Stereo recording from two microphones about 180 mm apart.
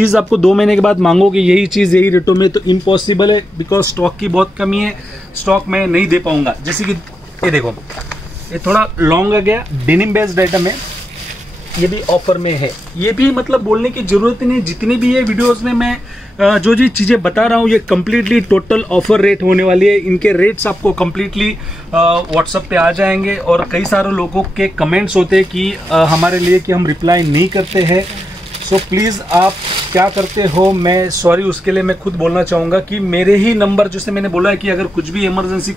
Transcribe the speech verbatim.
चीज आपको दो महीने के बाद मांगोगे यही चीज यही रेटों में, तो इम्पॉसिबल है, बिकॉज स्टॉक की बहुत कमी है, स्टॉक मैं नहीं दे पाऊंगा। जैसे कि ये देखो, ये थोड़ा लॉन्ग आ गया, डेनिम बेस्ड आइटम है, ये भी ऑफर में है। ये भी मतलब बोलने की जरूरत नहीं, जितनी भी ये वीडियोस में मैं जो जो चीज़ें बता रहा हूँ ये कम्प्लीटली टोटल ऑफर रेट होने वाली है। इनके रेट्स आपको कम्प्लीटली व्हाट्सएप पे आ जाएंगे। और कई सारे लोगों के कमेंट्स होते हैं कि आ, हमारे लिए कि हम रिप्लाई नहीं करते हैं। सो प्लीज़ आप क्या करते हो, मैं सॉरी उसके लिए मैं खुद बोलना चाहूँगा कि मेरे ही नंबर, जैसे मैंने बोला है कि अगर कुछ भी इमरजेंसी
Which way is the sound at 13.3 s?
Centre (ahead or behind).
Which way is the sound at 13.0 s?
15° left (ahead or behind).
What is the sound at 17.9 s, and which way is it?
Speech, centre (ahead or behind).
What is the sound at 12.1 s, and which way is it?
Speech, 30° left (ahead or behind).